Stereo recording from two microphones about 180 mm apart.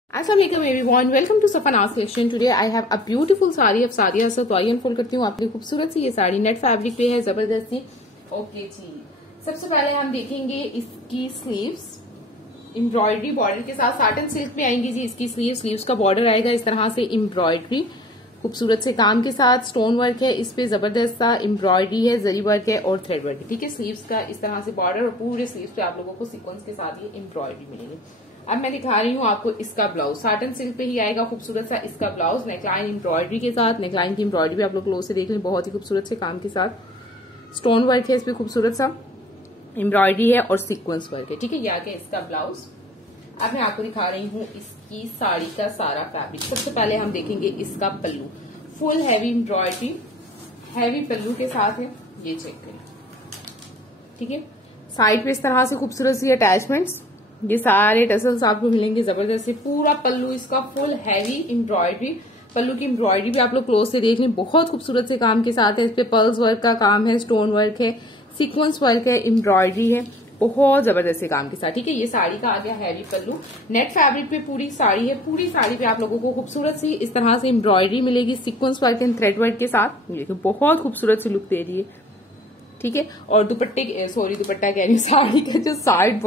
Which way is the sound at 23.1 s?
35° left (ahead or behind).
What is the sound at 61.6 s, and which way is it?
A woman's voice, 40° left (ahead or behind).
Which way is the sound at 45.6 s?
35° left (ahead or behind).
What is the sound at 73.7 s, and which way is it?
A woman's voice, 45° left (ahead or behind).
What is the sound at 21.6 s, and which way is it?
Speech, 25° left (ahead or behind).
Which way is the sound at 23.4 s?
50° left (ahead or behind).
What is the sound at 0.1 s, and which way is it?
A woman's voice, 20° left (ahead or behind).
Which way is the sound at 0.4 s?
40° left (ahead or behind).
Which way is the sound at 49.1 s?
40° left (ahead or behind).